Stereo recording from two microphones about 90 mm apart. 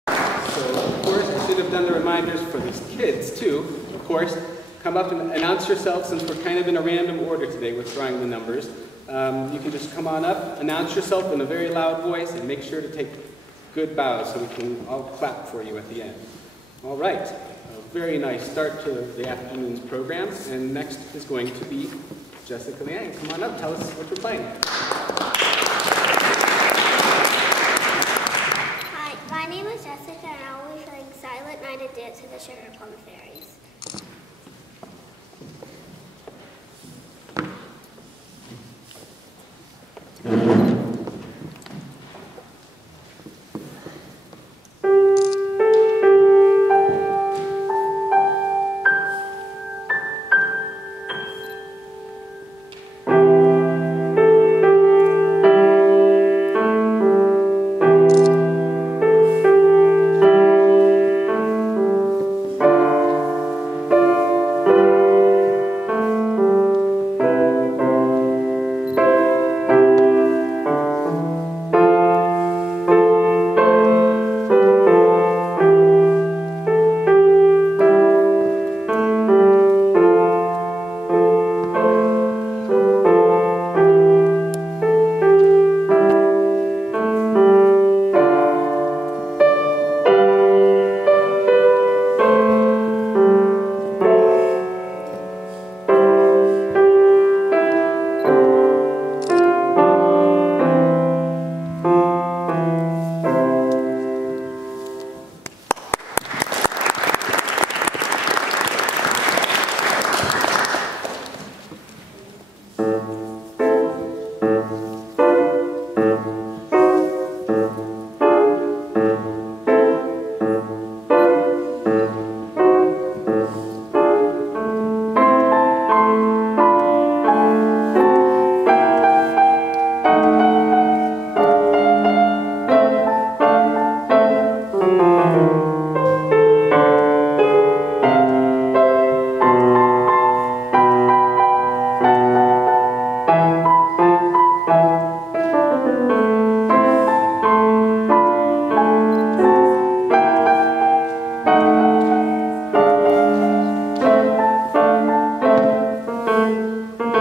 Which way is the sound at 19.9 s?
15° left (ahead or behind).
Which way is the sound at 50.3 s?
10° right (ahead or behind).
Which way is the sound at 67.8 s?
5° right (ahead or behind).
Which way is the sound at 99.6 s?
15° right (ahead or behind).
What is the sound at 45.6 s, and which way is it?
Music, 5° right (ahead or behind).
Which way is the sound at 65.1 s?
25° right (ahead or behind).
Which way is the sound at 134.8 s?
5° right (ahead or behind).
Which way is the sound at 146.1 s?
10° right (ahead or behind).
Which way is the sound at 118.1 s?
5° right (ahead or behind).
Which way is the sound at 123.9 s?
Centre (ahead or behind).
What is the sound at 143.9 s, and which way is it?
Music, 10° right (ahead or behind).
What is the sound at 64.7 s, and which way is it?
Music, 15° right (ahead or behind).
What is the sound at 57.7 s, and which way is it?
Music, 10° right (ahead or behind).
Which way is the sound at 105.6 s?
30° left (ahead or behind).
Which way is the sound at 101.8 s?
5° right (ahead or behind).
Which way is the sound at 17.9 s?
15° left (ahead or behind).